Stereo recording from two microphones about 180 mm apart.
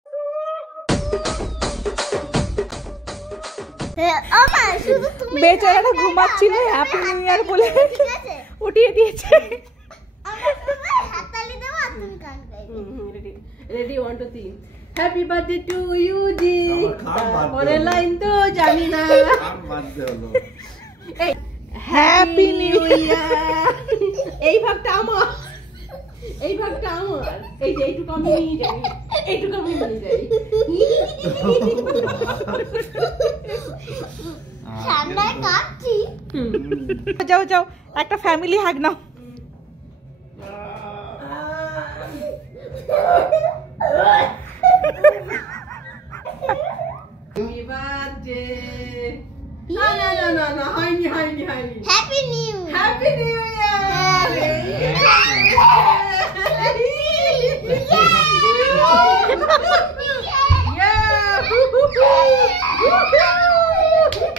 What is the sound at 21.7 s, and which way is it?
A woman's voice, 15° left (ahead or behind).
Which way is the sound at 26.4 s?
20° left (ahead or behind).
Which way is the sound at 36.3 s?
5° left (ahead or behind).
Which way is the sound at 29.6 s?
10° left (ahead or behind).